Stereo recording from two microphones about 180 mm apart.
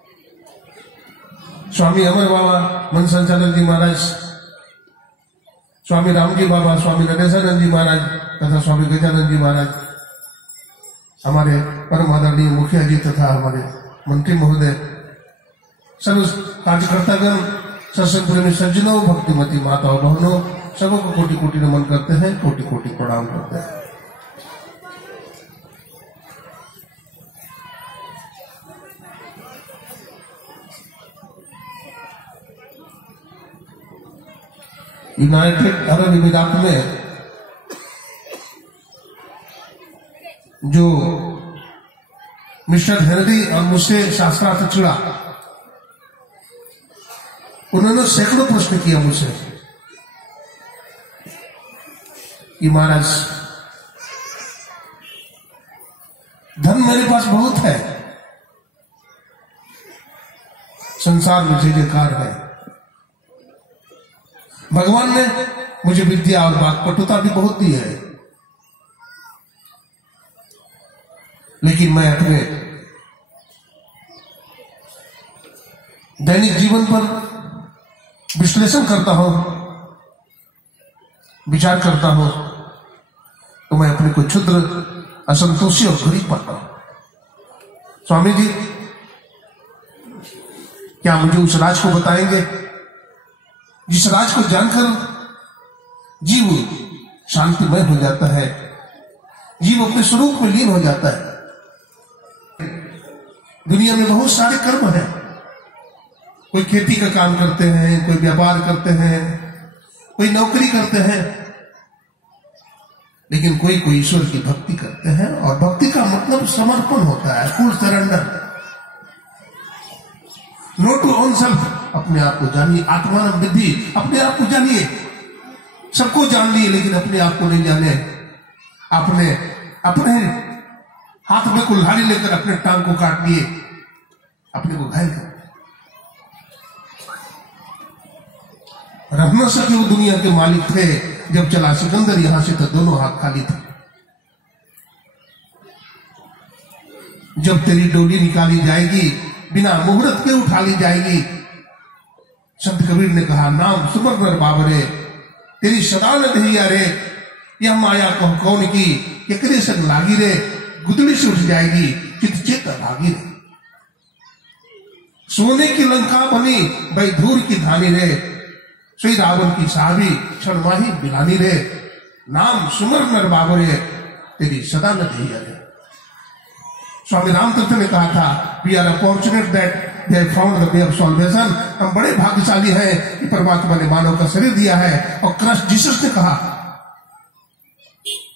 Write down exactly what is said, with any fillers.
स्वामी अमर बाबा मन संचालक जी महाराज, स्वामी रामजी बाबा, स्वामी नटेशानंद जी महाराज तथा स्वामी गजानंद जी महाराज, हमारे परम आदरणीय मुखिया जी तथा हमारे मंत्री महोदय, सर्व कार्यकर्तागण, सत्संग प्रेमी सज्जनों, भक्तिमती माताओं बहनों, सबको कोटि कोटि नमन करते हैं, कोटि कोटि प्रणाम करते हैं। यूनाइटेड अरब अमीरात में जो मिस्टर हेनरी और मुझसे शास्त्रार्थ चिड़ा, उन्होंने सैकड़ों प्रश्न किया मुझसे कि महाराज धन मेरे पास बहुत है, संसार में जय जयकार है, भगवान ने मुझे विद्या और वाक्पटुता भी बहुत दी है, लेकिन मैं अपने दैनिक जीवन पर विश्लेषण करता हूं, विचार करता हूं, तो मैं अपने को क्षुद्र, असंतोषी और गरीब पाता हूं। स्वामी जी, क्या मुझे उस राज को बताएंगे जिस राज को जानकर जीव शांतिमय हो जाता है, जीव अपने स्वरूप में लीन हो जाता है। दुनिया में बहुत सारे कर्म हैं, कोई खेती का काम करते हैं, कोई व्यापार करते हैं, कोई नौकरी करते हैं, लेकिन कोई कोई ईश्वर की भक्ति करते हैं, और भक्ति का मतलब समर्पण होता है, full surrender, no to own self. अपने आप को जानिए, आत्मान विद्धि, अपने आप को जानिए। सबको जान लिए लेकिन अपने आप को नहीं जाने। अपने अपने हाथ में कुल्हाड़ी लेकर अपने टांग को काट लिए, अपने को घायल कर रह न सके। वो दुनिया के मालिक थे, जब चला सिकंदर यहां से तो दोनों हाथ खाली थे। जब तेरी डोली निकाली जाएगी, बिना मुहूर्त के उठा ली जाएगी। संत कबीर ने कहा, नाम सुमर नर बाबरे, तेरी सदा न ढैया रे, यह माया कह कौन की, केकरे संग लागी रे, गुदड़ी से उठ जाएगी, चित चेत लागी रे। सोने की लंका बनी, बैधूर की धानी रे, श्री रावण की सावी क्षणमाही बिलानी रे। नाम सुमर नर बाबरे, तेरी सदा न ढैया रे। स्वामी रामतीर्थ ने कहा था, we are अपॉर्चुनेट that they have found the way of solvation. हम बड़े भाग्यशाली हैं कि परमात्मा ने मानव का शरीर दिया है। और कृष्ण जीसस ने कहा,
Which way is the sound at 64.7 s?
55° left (ahead or behind).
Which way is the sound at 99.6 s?
35° left (ahead or behind).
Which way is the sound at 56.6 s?
50° left (ahead or behind).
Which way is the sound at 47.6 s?
60° left (ahead or behind).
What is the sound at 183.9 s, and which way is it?
A man's voice, 45° left (ahead or behind).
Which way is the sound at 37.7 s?
25° right (ahead or behind).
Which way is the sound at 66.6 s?
55° left (ahead or behind).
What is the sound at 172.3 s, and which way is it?
A man's voice, 45° left (ahead or behind).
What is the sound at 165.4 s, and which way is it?
A man's voice, 55° left (ahead or behind).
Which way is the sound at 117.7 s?
45° left (ahead or behind).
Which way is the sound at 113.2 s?
45° left (ahead or behind).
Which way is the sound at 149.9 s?
50° left (ahead or behind).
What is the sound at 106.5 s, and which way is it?
Speech, 50° left (ahead or behind).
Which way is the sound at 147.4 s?
50° left (ahead or behind).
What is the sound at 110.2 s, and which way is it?
Speech, 45° left (ahead or behind).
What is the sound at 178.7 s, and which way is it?
A man's voice, 45° left (ahead or behind).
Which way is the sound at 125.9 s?
45° left (ahead or behind).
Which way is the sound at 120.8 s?
50° left (ahead or behind).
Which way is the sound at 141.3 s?
45° left (ahead or behind).